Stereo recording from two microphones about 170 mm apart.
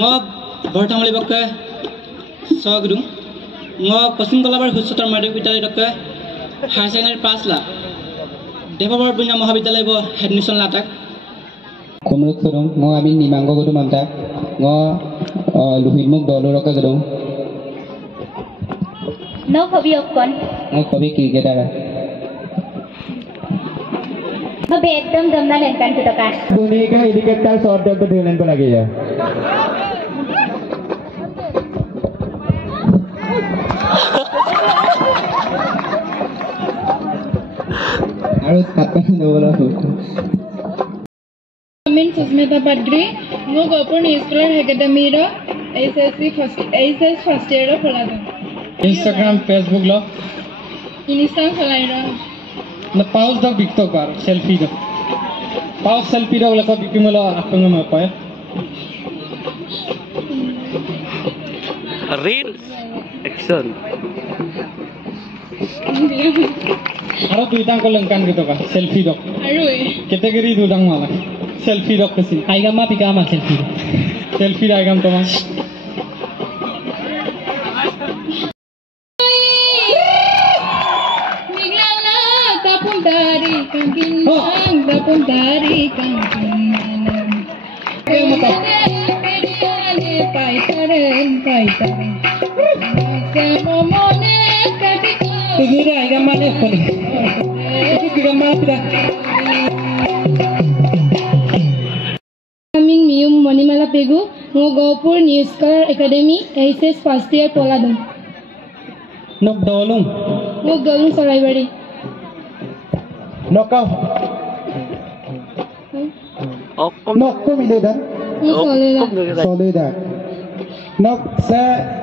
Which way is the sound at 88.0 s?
55° right (ahead or behind).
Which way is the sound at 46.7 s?
50° right (ahead or behind).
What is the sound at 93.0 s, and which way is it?
Music, 50° right (ahead or behind).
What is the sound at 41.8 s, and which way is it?
A woman's voice, 40° right (ahead or behind).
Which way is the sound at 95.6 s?
55° right (ahead or behind).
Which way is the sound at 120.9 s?
40° right (ahead or behind).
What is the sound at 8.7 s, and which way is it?
A man's voice, 40° right (ahead or behind).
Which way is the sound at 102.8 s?
35° right (ahead or behind).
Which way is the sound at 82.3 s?
65° right (ahead or behind).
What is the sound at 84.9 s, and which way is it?
A woman's voice, 45° right (ahead or behind).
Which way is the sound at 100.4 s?
50° right (ahead or behind).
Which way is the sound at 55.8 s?
35° right (ahead or behind).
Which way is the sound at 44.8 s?
45° right (ahead or behind).